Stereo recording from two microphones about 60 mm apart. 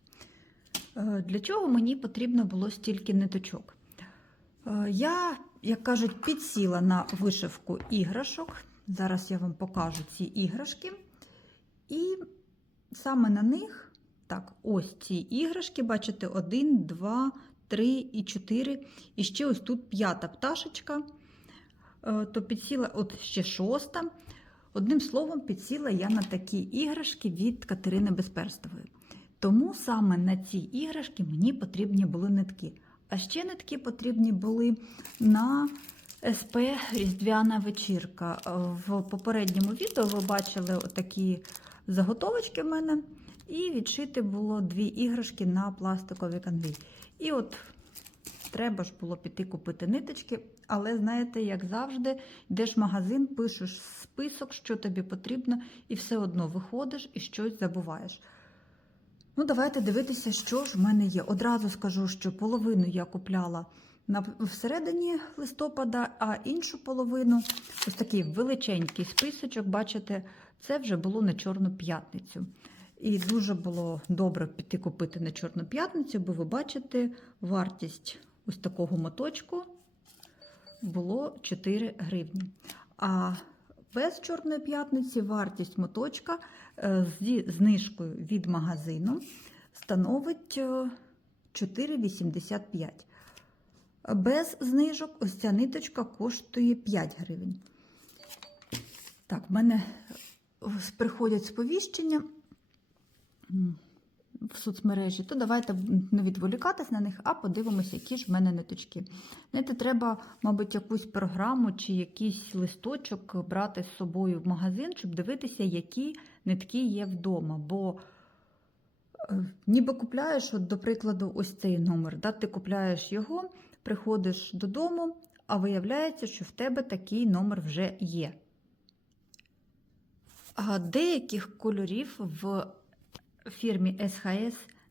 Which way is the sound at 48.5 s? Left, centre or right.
Left.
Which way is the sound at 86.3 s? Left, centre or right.
Left.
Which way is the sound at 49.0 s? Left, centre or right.
Left.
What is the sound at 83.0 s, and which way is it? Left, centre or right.
A woman's voice, left.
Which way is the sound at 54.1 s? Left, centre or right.
Left.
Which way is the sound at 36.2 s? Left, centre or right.
Left.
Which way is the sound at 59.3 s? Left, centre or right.
Left.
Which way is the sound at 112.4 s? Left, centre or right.
Left.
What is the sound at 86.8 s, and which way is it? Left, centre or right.
Speech, left.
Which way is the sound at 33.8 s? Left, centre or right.
Left.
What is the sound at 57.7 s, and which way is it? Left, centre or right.
Speech, left.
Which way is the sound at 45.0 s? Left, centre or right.
Left.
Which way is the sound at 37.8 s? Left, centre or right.
Left.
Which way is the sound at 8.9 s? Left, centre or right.
Left.